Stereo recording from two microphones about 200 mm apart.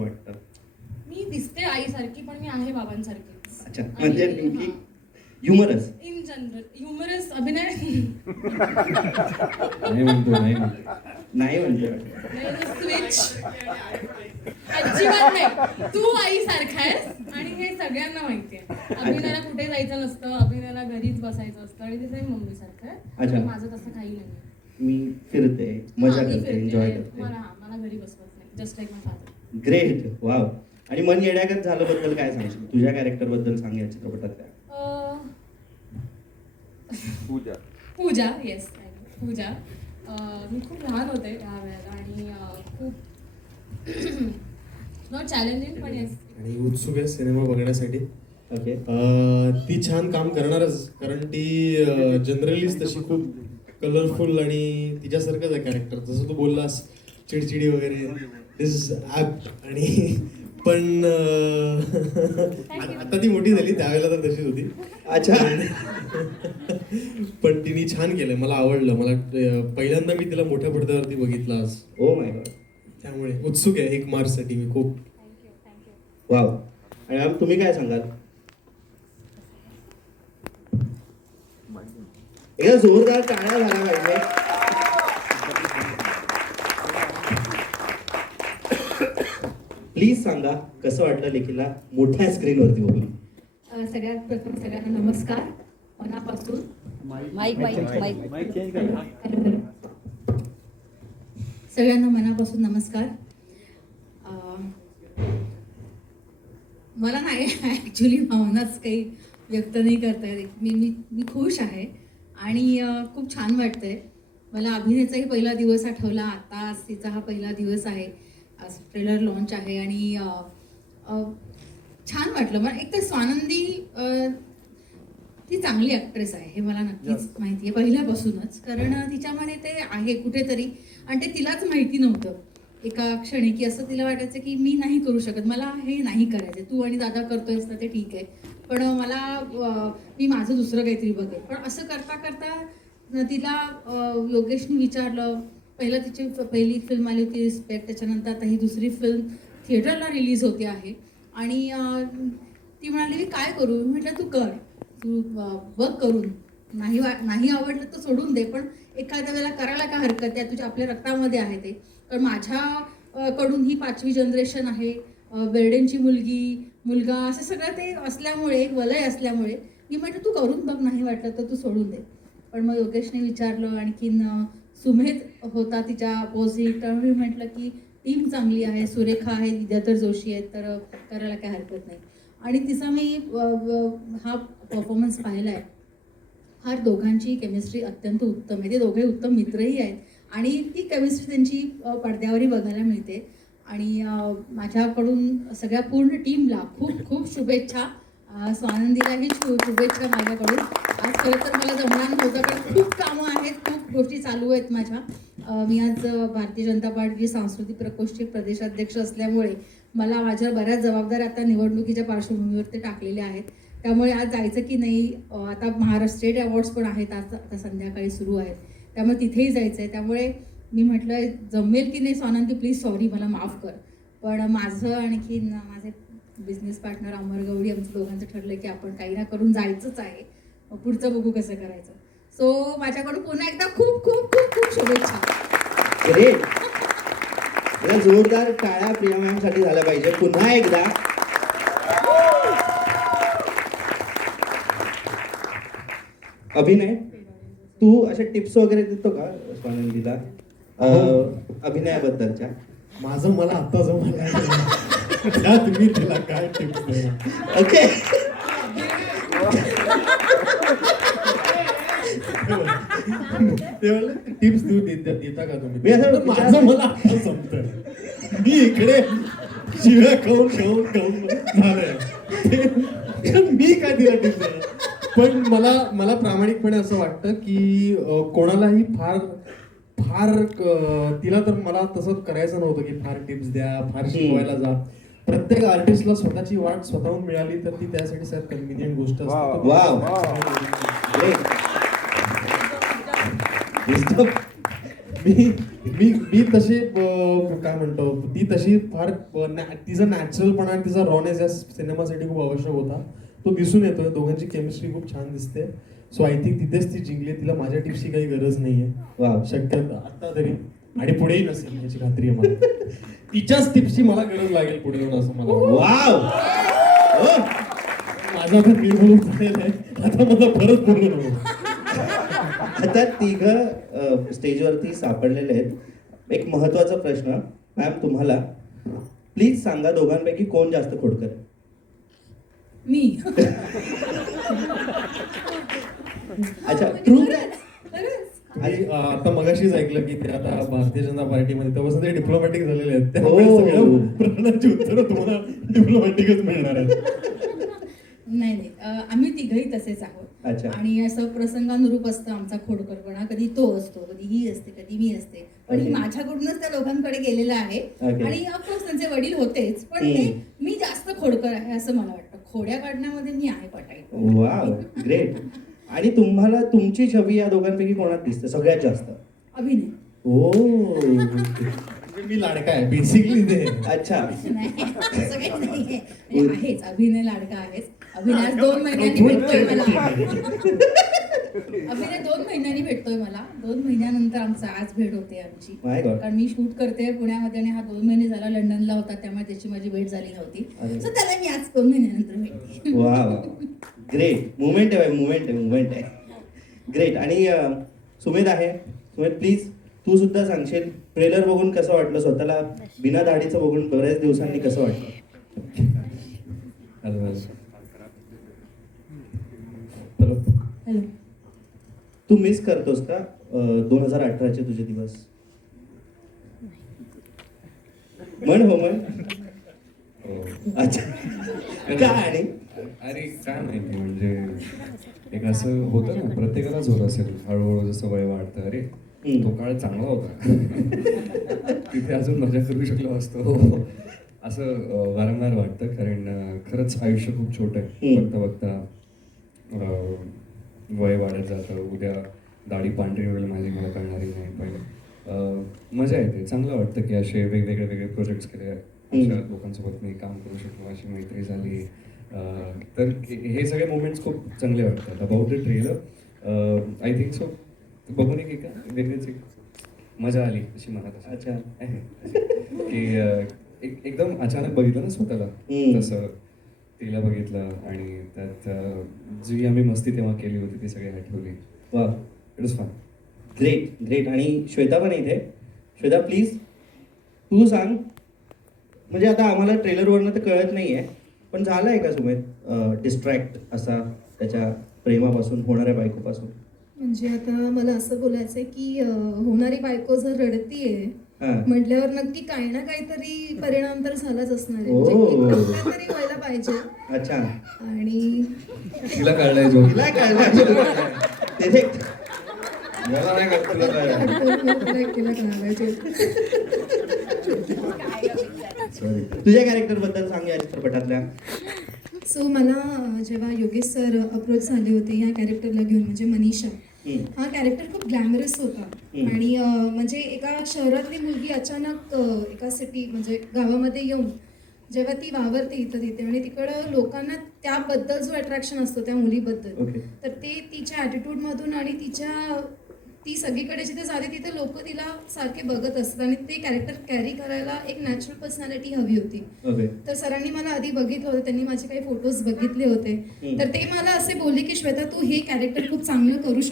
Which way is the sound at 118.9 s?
50° right (ahead or behind).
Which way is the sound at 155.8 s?
50° right (ahead or behind).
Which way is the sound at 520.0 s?
50° right (ahead or behind).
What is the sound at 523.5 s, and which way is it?
A woman's voice, 50° right (ahead or behind).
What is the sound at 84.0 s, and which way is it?
Speech, 10° left (ahead or behind).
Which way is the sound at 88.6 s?
10° right (ahead or behind).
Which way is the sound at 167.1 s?
55° right (ahead or behind).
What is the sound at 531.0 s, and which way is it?
A woman's voice, 50° right (ahead or behind).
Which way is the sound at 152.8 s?
50° right (ahead or behind).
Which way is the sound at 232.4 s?
60° right (ahead or behind).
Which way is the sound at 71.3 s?
65° right (ahead or behind).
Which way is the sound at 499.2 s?
55° right (ahead or behind).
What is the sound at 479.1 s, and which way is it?
A man's voice, 55° right (ahead or behind).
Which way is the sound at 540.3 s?
50° right (ahead or behind).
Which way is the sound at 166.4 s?
55° right (ahead or behind).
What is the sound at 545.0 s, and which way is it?
A woman's voice, 90° right.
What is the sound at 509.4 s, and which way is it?
A man's voice, 45° right (ahead or behind).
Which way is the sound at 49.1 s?
45° right (ahead or behind).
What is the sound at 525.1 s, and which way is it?
A woman's voice, 50° right (ahead or behind).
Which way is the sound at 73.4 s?
65° right (ahead or behind).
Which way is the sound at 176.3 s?
55° right (ahead or behind).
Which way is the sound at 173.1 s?
55° right (ahead or behind).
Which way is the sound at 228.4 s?
55° right (ahead or behind).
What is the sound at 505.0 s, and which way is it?
Speech, 45° right (ahead or behind).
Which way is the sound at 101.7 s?
55° right (ahead or behind).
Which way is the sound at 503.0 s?
50° right (ahead or behind).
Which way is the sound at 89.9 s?
50° right (ahead or behind).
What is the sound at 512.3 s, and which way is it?
Speech, 50° right (ahead or behind).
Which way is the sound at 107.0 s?
50° right (ahead or behind).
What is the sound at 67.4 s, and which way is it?
A man's voice, 50° right (ahead or behind).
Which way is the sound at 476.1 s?
55° right (ahead or behind).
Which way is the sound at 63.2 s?
45° right (ahead or behind).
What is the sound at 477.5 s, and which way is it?
A man's voice, 55° right (ahead or behind).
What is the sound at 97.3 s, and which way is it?
A woman's voice, 30° right (ahead or behind).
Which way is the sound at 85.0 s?
10° left (ahead or behind).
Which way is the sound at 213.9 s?
55° right (ahead or behind).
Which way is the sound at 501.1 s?
55° right (ahead or behind).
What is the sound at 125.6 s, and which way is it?
A woman's voice, 55° right (ahead or behind).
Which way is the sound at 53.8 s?
40° right (ahead or behind).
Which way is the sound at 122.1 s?
55° right (ahead or behind).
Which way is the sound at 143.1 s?
50° right (ahead or behind).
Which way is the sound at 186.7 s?
55° right (ahead or behind).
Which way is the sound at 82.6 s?
50° right (ahead or behind).